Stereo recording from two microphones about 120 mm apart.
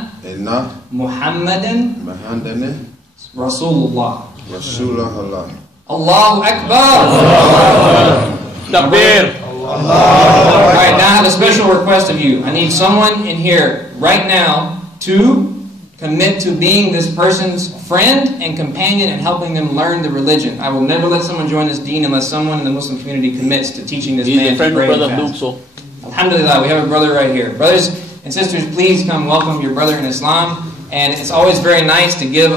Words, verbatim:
Inna Muhammadan Muhammadan Rasulullah. Rasulullah. Allahu Akbar. Takbir. Alright, now I have a special request of you. I need someone in here right now to commit to being this person's friend and companion and helping them learn the religion. I will never let someone join this deen unless someone in the Muslim community commits to teaching this He's man to pray and fast. So. Alhamdulillah, we have a brother right here. Brothers and sisters, please come welcome your brother in Islam. And it's always very nice to give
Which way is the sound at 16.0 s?
25° right (ahead or behind).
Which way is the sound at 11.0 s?
25° right (ahead or behind).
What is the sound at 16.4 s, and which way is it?
A man's voice, 25° right (ahead or behind).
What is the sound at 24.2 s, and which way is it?
A man's voice, 20° right (ahead or behind).